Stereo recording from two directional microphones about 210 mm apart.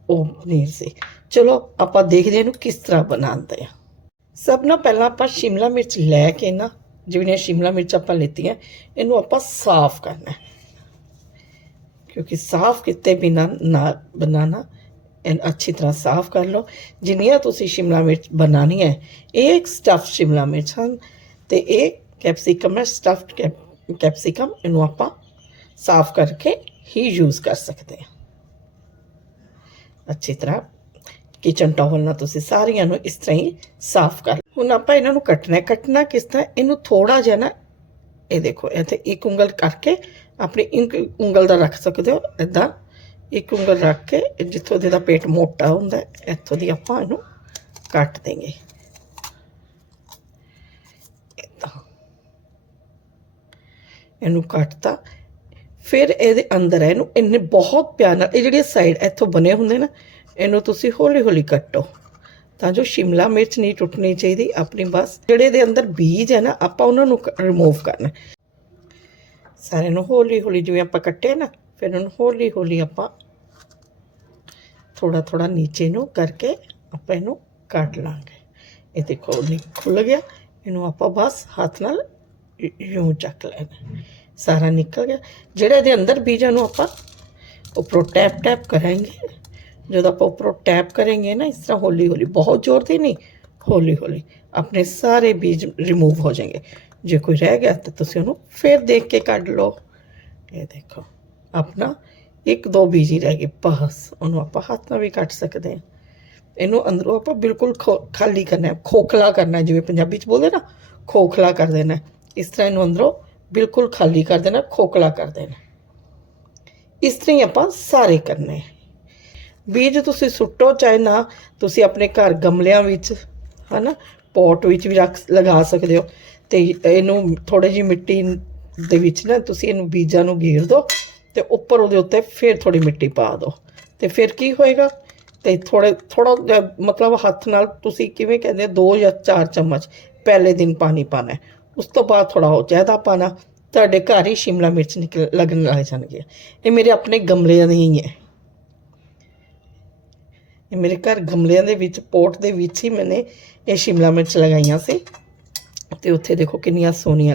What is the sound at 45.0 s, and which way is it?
A woman's voice, 40° right (ahead or behind).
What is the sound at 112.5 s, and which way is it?
Speech, 40° right (ahead or behind).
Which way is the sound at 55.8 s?
45° right (ahead or behind).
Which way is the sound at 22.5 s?
40° right (ahead or behind).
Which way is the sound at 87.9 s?
40° right (ahead or behind).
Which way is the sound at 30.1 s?
40° right (ahead or behind).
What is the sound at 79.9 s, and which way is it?
Speech, 45° right (ahead or behind).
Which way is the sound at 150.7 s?
45° right (ahead or behind).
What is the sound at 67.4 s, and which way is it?
Speech, 45° right (ahead or behind).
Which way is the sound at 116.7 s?
45° right (ahead or behind).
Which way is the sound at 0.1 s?
50° right (ahead or behind).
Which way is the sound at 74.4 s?
40° right (ahead or behind).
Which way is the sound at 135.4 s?
40° right (ahead or behind).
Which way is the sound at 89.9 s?
40° right (ahead or behind).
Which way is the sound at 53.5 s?
40° right (ahead or behind).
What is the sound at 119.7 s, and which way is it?
Speech, 40° right (ahead or behind).